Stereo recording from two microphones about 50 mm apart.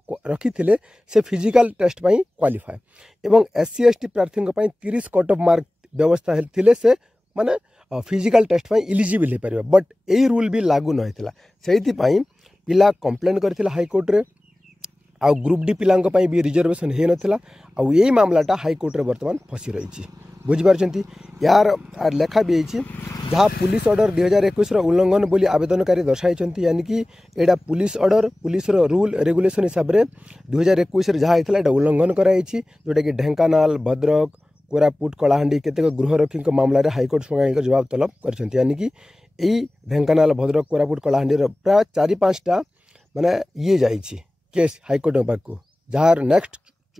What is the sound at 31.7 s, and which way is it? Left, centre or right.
Speech, right.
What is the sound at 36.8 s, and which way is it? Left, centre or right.
Speech, centre.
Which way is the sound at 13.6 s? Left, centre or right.
Centre.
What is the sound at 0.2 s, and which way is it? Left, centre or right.
Speech, centre.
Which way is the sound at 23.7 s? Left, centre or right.
Centre.